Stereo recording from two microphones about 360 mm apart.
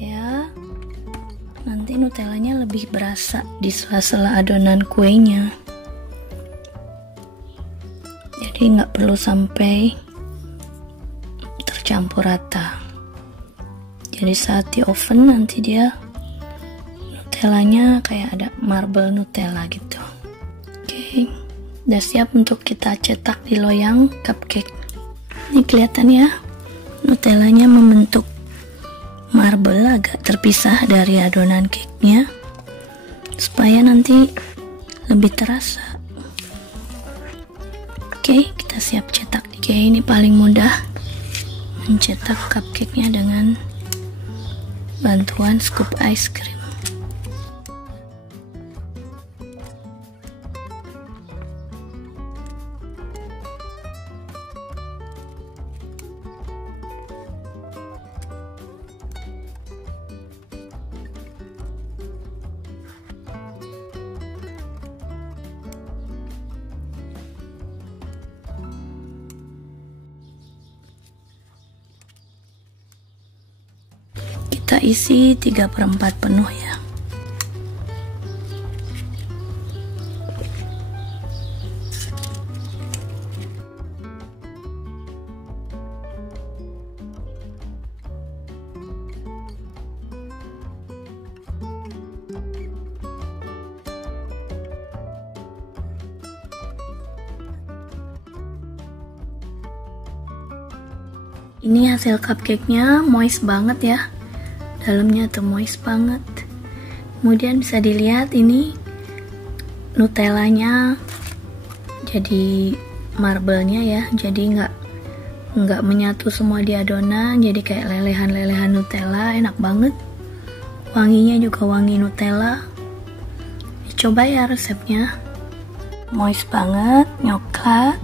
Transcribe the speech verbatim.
ya. Nanti nutellanya lebih berasa di sela-sela adonan kuenya. Jadi nggak perlu sampai tercampur rata. Jadi saat di oven nanti dia nutellanya kayak ada marble nutella gitu. Oke, udah siap untuk kita cetak di loyang cupcake. Ini kelihatan ya, nutellanya membentuk marble agak terpisah dari adonan cake-nya supaya nanti lebih terasa. Oke, kita siap cetak. Oke, ini paling mudah mencetak cupcake-nya dengan bantuan scoop ice cream. Kita isi tiga per empat penuh ya. Ini hasil cupcake-nya, moist banget ya. Dalamnya tuh moist banget. Kemudian bisa dilihat ini nutellanya jadi marble-nya ya, jadi nggak nggak menyatu semua di adonan, jadi kayak lelehan-lelehan Nutella. Enak banget, wanginya juga wangi Nutella. Coba ya resepnya, moist banget, nyoklat.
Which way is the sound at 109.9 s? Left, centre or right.
Centre.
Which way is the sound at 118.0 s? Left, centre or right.
Left.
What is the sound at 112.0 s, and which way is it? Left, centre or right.
Speech, centre.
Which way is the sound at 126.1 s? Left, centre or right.
Centre.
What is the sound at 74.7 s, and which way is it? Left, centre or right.
Speech, right.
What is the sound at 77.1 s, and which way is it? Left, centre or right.
Music, centre.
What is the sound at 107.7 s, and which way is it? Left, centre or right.
Speech, centre.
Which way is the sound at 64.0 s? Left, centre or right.
Centre.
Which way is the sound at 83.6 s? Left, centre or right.
Centre.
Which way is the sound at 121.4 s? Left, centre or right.
Centre.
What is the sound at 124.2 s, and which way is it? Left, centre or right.
A woman's voice, left.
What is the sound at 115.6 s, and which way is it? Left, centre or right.
Speech, centre.